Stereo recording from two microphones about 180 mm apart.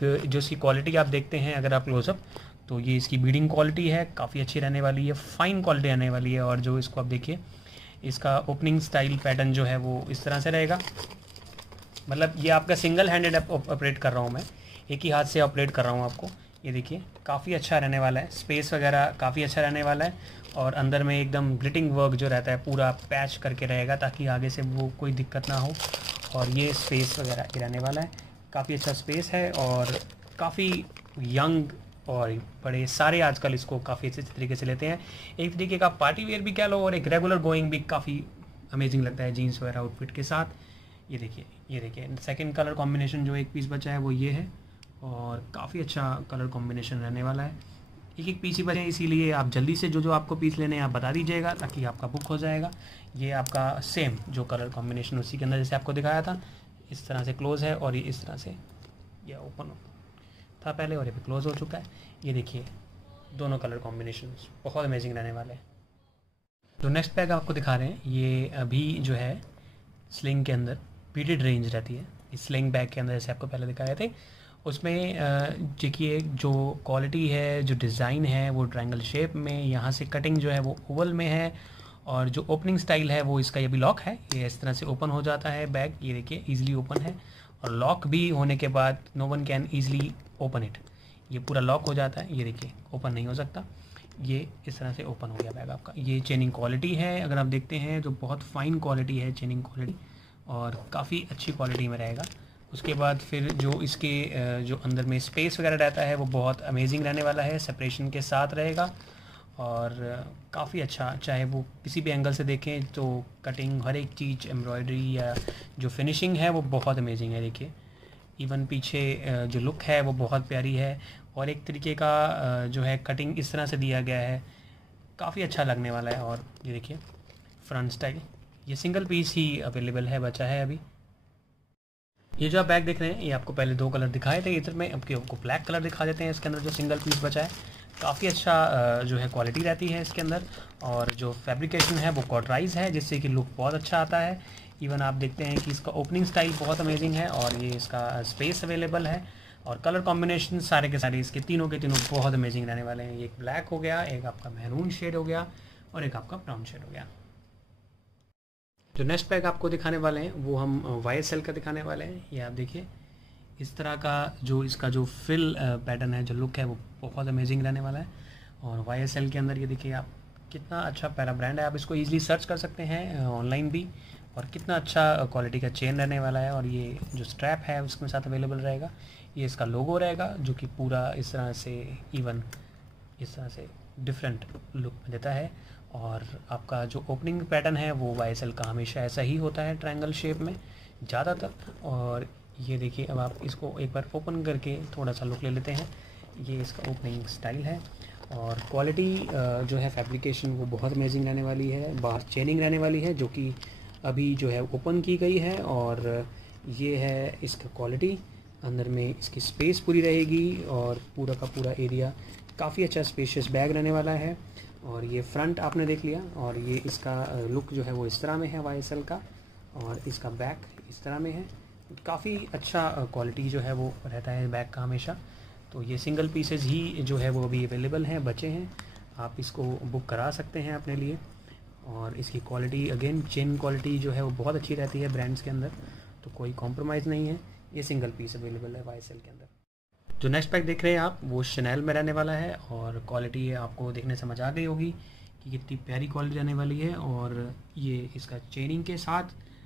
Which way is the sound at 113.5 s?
Centre (ahead or behind).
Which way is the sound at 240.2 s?
5° left (ahead or behind).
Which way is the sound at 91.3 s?
Centre (ahead or behind).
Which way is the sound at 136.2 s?
5° left (ahead or behind).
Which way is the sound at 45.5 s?
5° right (ahead or behind).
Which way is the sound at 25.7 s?
25° right (ahead or behind).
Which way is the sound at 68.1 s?
Centre (ahead or behind).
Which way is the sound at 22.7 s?
5° right (ahead or behind).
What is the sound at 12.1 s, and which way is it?
Speech, centre (ahead or behind).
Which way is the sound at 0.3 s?
Centre (ahead or behind).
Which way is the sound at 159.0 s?
Centre (ahead or behind).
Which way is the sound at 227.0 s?
5° right (ahead or behind).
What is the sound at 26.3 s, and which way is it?
Speech, 10° right (ahead or behind).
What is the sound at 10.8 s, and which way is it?
Speech, 20° right (ahead or behind).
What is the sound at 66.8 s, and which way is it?
Speech, centre (ahead or behind).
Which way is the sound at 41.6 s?
5° right (ahead or behind).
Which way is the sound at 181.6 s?
Centre (ahead or behind).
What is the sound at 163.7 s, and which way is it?
Speech, centre (ahead or behind).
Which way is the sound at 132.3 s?
Centre (ahead or behind).